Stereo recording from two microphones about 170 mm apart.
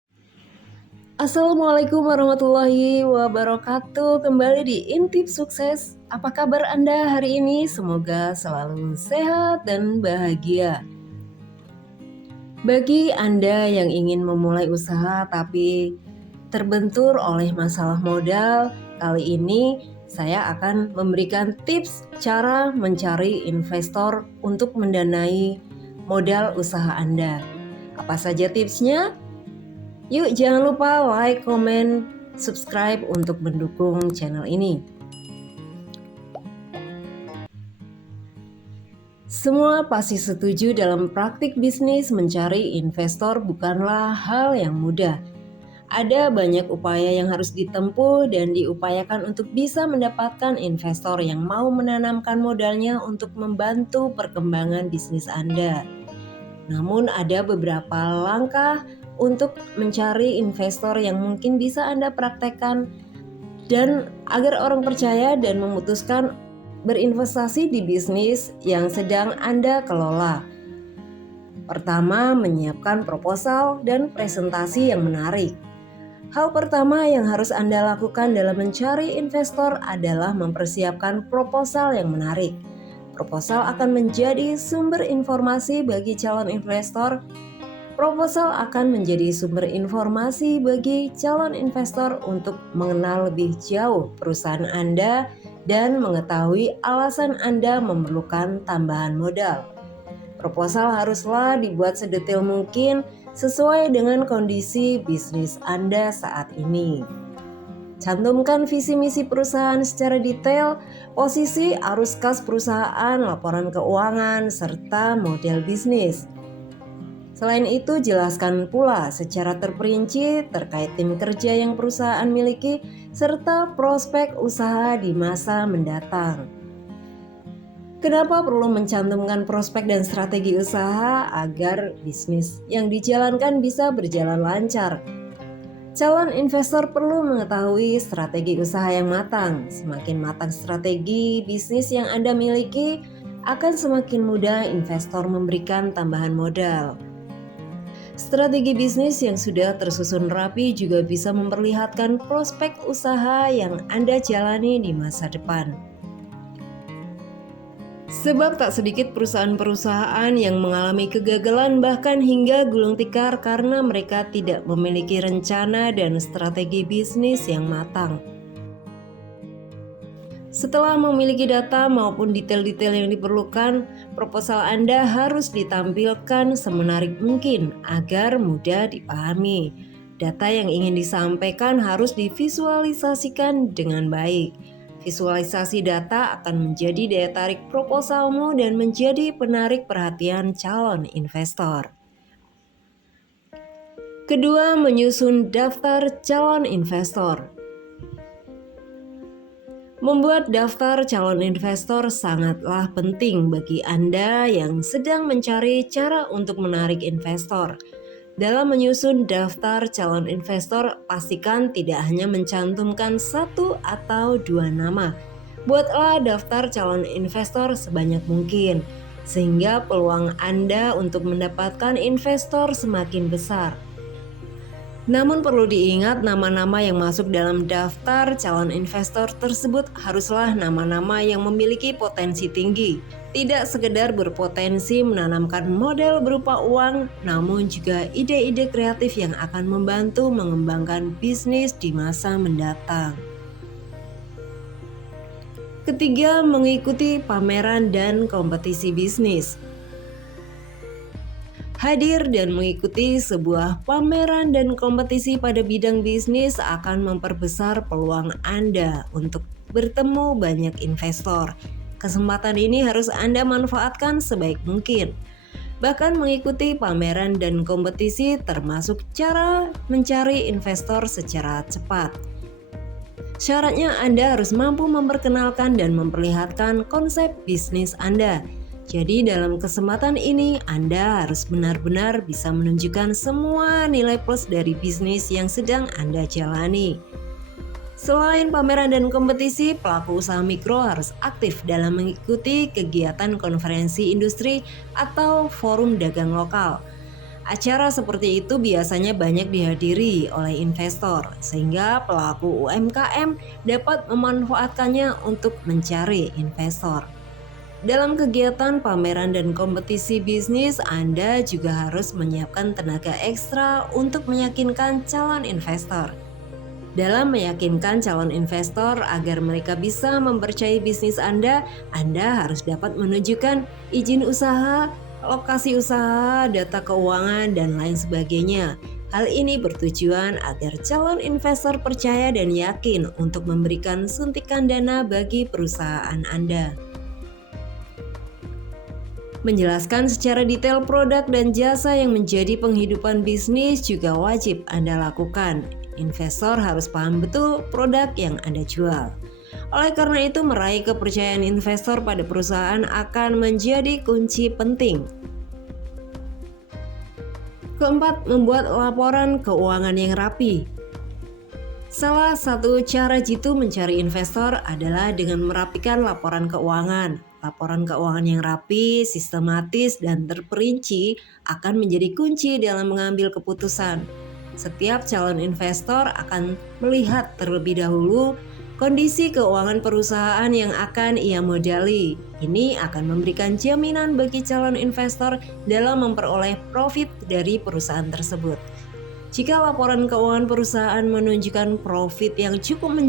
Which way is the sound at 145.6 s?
40° right (ahead or behind).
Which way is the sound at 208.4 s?
50° right (ahead or behind).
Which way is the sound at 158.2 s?
45° right (ahead or behind).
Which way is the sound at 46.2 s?
35° right (ahead or behind).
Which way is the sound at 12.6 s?
25° right (ahead or behind).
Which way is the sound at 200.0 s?
45° right (ahead or behind).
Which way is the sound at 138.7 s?
20° right (ahead or behind).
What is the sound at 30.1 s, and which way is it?
Speech, 25° right (ahead or behind).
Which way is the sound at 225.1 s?
60° right (ahead or behind).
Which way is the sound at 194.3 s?
45° right (ahead or behind).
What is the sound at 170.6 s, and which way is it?
A woman's voice, 50° right (ahead or behind).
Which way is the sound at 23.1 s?
25° right (ahead or behind).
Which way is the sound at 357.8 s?
65° right (ahead or behind).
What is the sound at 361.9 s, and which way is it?
A woman's voice, 70° right (ahead or behind).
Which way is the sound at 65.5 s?
20° right (ahead or behind).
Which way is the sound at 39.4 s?
20° right (ahead or behind).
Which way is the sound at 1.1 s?
30° right (ahead or behind).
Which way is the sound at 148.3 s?
40° right (ahead or behind).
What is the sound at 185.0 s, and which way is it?
Speech, 45° right (ahead or behind).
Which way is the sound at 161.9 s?
45° right (ahead or behind).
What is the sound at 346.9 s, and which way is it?
A woman's voice, 75° right (ahead or behind).